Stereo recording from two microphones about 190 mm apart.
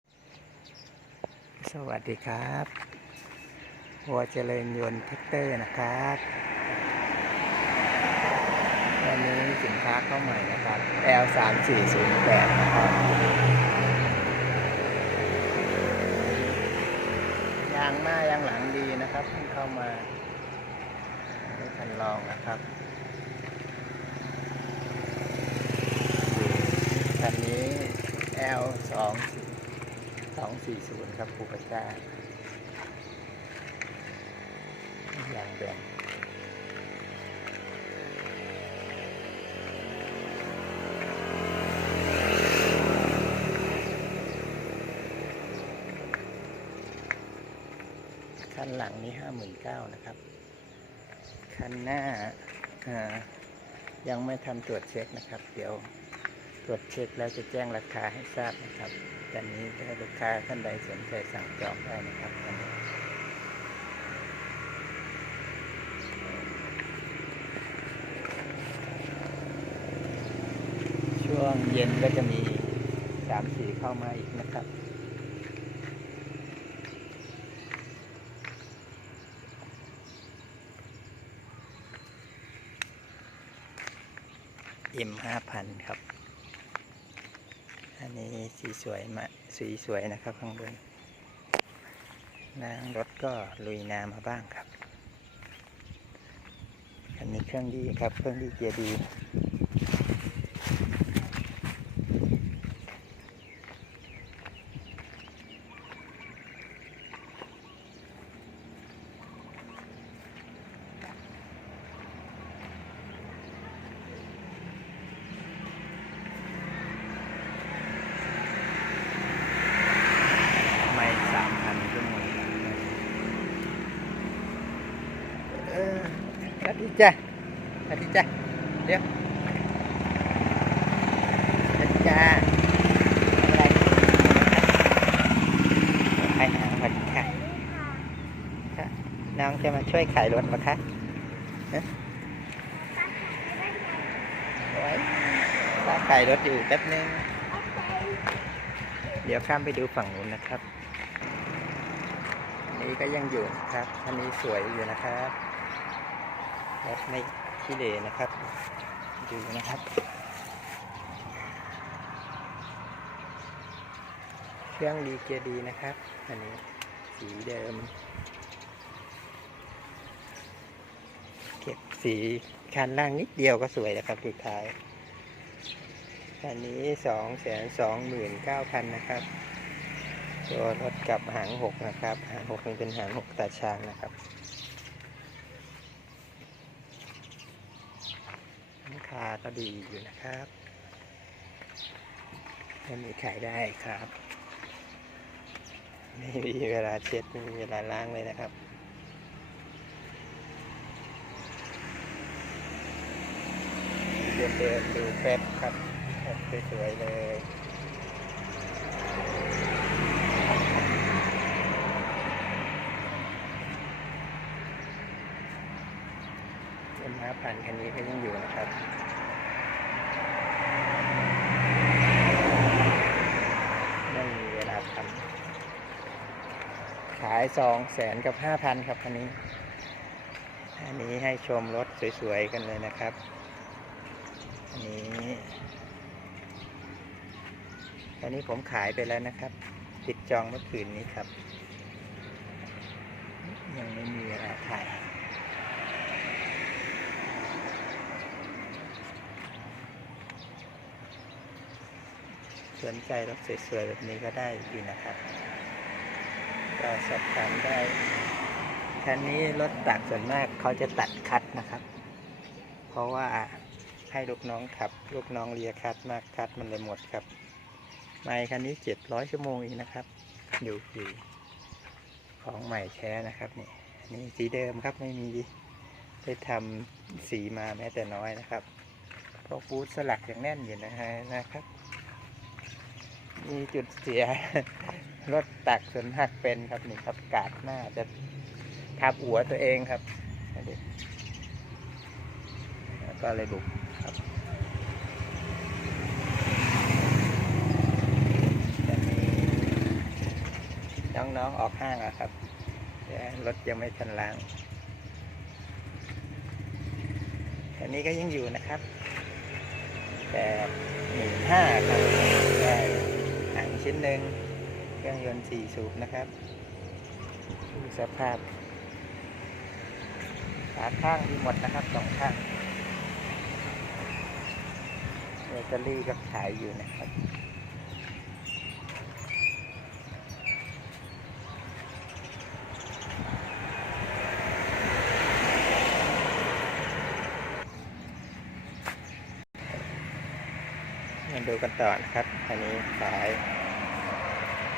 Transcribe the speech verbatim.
สวัสดีครับวัวเจริญยนต์แท็กเตอร์นะครับวันนี้สินค้าเข้าใหม่นะครับ แอล สามสี่ศูนย์แปด นะครับยางหน้ายางหลังดีนะครับเพิ่งเข้ามาไม่ทันลองนะครับคันนี้ แอล สองสี่ศูนย์ครับปูปต้ายางแบนคันหลังนี้ห้าหมื่นเก้านะครับคันหน้ายังไม่ทำตรวจเช็คนะครับเดี๋ยวตรวจเช็คแล้วจะแจ้งราคาให้ทราบนะครับตอนนี้ถ้าลูกค้าท่านใดสนใจสั่งจองได้นะครับช่วงเย็นก็จะมีสามสี่เข้ามาอีกนะครับเอ็ม ห้าพัน ครับอันนี้สีสวยมาสีสวยนะครับข้างบนนางรถก็ลุยน้ำมาบ้างครับอันนี้เครื่องดีครับเครื่องดีเกียร์ดีสวัสดีจ้ะสวัสดีจ้ะเดี๋ยวสวัสดีจ้าอะไรใครหาสวัสดีค่ะน้องจะมาช่วยขายรถปะคะไว้ป้าขายรถอยู่แป๊บนึงเดี๋ยวข้ามไปดูฝั่งนู้นนะครับนี่ก็ยังอยู่นะครับอันนี้สวยอยู่นะครับรถไม่ขี้เหร่นะครับดูนะครับเครื่องดีเกียร์ดีนะครับอันนี้สีเดิมเก็บสีคันล่างนิดเดียวก็สวยแล้วครับสุดท้ายอันนี้สองแสนสองหมื่นเก้าพันนะครับตัวรถกับหางหกนะครับหางหกเป็นหางหกตาช้างนะครับ ราคาก็ดีอยู่นะครับยังมีขายได้ครับไม่มีเวลาเช็ดไม่มีเวลาล้างเลยนะครับเดินเดินดูแป๊บครับสวยๆเลยม้าพันธุ์คันนี้ก็ยังอยู่นะครับไม่มีเวลาทำขายสองแสนกับห้าพันครับคันนี้อันนี้ให้ชมรถสวยๆกันเลยนะครับอันนี้อันนี้ผมขายไปแล้วนะครับติดจองเมื่อคืนนี้ครับยังไม่มีเวลาถ่ายสนใจรถสวยๆแบบนี้ก็ได้อยู่นะครับก็สอบถามได้คันนี้รถตักส่วนมากเขาจะตัดคัดนะครับเพราะว่าให้ลูกน้องขับลูกน้องเลียคัดมากคัดมันเลยหมดครับไมค์คันนี้เจ็ดร้อยชั่วโมงเองนะครับดูสิของใหม่แท้นะครับนี่นี่สีเดิมครับไม่มีได้ทำสีมาแม้แต่น้อยนะครับเพราะฟูดสลักอย่างแน่นอยู่นะฮะนะครับมีจุดเสียรถตักส่วนหักเป็นครับนี่ครับกาดหน้าจะทับหัวตัวเองครับแล้วก็เลยบุกครับจะมีน้องๆออกห้างอะครับแต่รถยังไม่ทันล้างอันนี้ก็ยังอยู่นะครับแต่หนึ่งห้าครับได้หางชิ้นหนึ่งเครื่องยนต์สี่สูบนะครับดูสภาพขาข้างมีหมดนะครับสองข้างแบตเตอรี่ก็ขายอยู่นะครับมาดูกันต่อนะครับอันนี้ขาย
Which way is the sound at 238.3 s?
5° right (ahead or behind).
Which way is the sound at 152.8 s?
10° right (ahead or behind).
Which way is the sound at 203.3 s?
30° left (ahead or behind).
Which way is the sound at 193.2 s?
15° right (ahead or behind).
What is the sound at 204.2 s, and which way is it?
Vehicle, 45° left (ahead or behind).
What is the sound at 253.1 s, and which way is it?
Speech, centre (ahead or behind).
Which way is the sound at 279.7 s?
Centre (ahead or behind).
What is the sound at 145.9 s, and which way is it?
Speech, 25° right (ahead or behind).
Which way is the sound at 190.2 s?
Centre (ahead or behind).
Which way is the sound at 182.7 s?
5° left (ahead or behind).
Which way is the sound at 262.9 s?
Centre (ahead or behind).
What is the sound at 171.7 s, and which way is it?
Speech, 5° left (ahead or behind).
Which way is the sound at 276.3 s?
5° right (ahead or behind).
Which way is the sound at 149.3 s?
Centre (ahead or behind).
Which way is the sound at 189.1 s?
5° right (ahead or behind).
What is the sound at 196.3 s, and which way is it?
Speech, centre (ahead or behind).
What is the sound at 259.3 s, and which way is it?
Speech, 15° right (ahead or behind).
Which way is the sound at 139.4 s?
5° right (ahead or behind).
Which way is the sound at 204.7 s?
60° left (ahead or behind).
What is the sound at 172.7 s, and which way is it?
Speech, 10° right (ahead or behind).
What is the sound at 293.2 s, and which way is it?
Speech, 5° right (ahead or behind).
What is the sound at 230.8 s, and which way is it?
Speech, 5° right (ahead or behind).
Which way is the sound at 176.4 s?
Centre (ahead or behind).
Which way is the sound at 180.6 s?
5° right (ahead or behind).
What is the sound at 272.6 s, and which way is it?
Speech, 5° right (ahead or behind).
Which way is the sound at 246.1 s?
55° right (ahead or behind).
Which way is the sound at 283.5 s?
5° right (ahead or behind).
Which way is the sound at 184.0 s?
10° left (ahead or behind).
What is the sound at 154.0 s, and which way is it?
Speech, 15° left (ahead or behind).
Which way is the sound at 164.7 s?
10° right (ahead or behind).